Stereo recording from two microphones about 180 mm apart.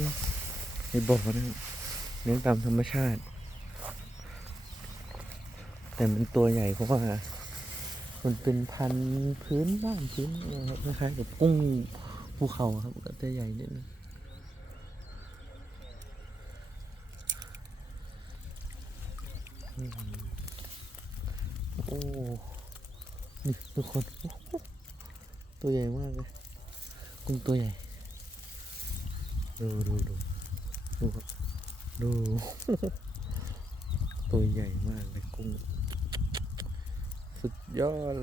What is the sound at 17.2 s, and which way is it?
Chewing, 75° right (ahead or behind).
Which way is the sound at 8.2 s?
20° right (ahead or behind).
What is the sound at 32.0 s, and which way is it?
Speech, 10° right (ahead or behind).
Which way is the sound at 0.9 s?
5° right (ahead or behind).